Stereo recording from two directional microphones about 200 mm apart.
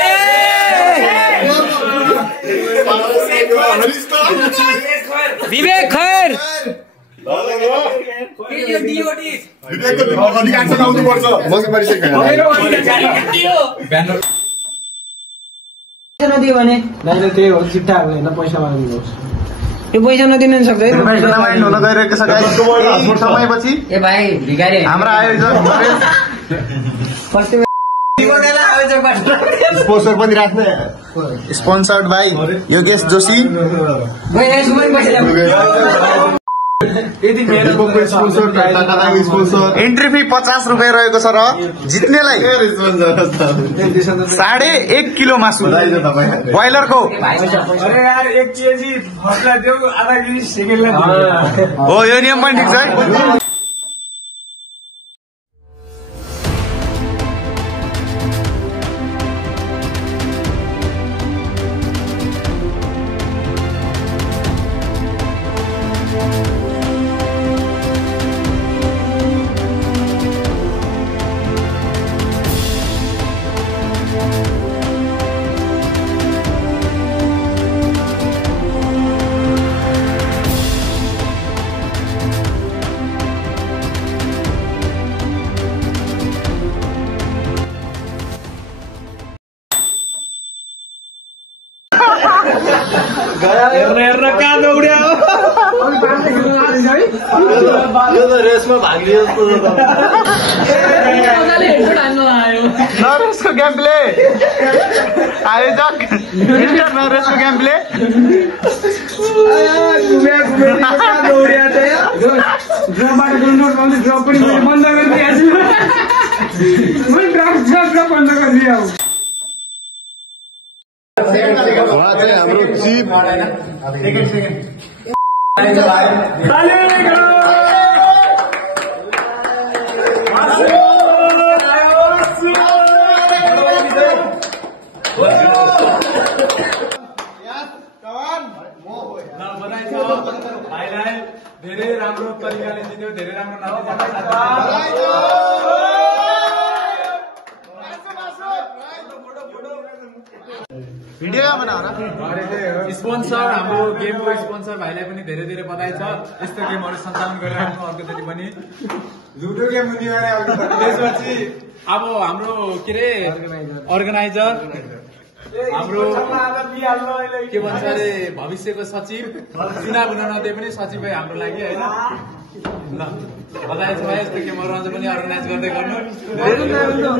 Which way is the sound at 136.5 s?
10° left (ahead or behind).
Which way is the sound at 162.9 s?
45° right (ahead or behind).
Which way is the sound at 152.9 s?
Centre (ahead or behind).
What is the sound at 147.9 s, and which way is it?
Chatter, centre (ahead or behind).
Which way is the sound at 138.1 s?
Centre (ahead or behind).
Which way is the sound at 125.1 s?
Centre (ahead or behind).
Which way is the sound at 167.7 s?
Centre (ahead or behind).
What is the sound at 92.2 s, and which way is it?
Chatter, 10° right (ahead or behind).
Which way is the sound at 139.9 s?
Centre (ahead or behind).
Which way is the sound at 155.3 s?
Centre (ahead or behind).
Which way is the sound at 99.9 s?
Centre (ahead or behind).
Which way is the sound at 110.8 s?
Centre (ahead or behind).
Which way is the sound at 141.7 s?
Centre (ahead or behind).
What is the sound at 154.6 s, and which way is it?
A man's voice, centre (ahead or behind).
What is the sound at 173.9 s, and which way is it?
A man's voice, centre (ahead or behind).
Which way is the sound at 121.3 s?
10° right (ahead or behind).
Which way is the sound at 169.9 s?
Centre (ahead or behind).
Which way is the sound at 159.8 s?
Centre (ahead or behind).